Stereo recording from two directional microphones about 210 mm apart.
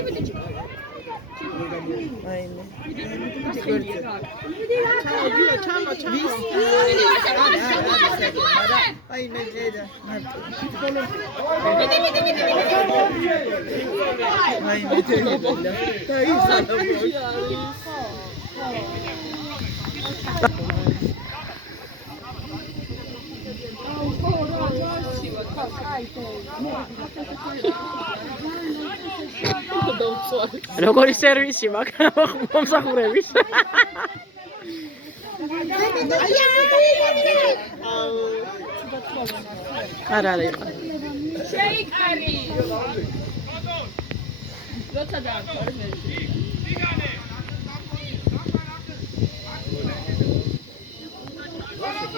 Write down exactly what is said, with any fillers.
Aynen. Çamba, çamba. Aynen öyle. Bidi bidi bidi bidi. Aynen öyle. Tayi sana bu. Ano ko ni service si Mac? Kung sa service. Ara ara. Sheikh Ali. Lota da.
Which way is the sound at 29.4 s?
10° left (ahead or behind).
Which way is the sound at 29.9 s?
25° right (ahead or behind).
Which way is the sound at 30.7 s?
5° left (ahead or behind).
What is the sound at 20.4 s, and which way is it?
Speech, 10° left (ahead or behind).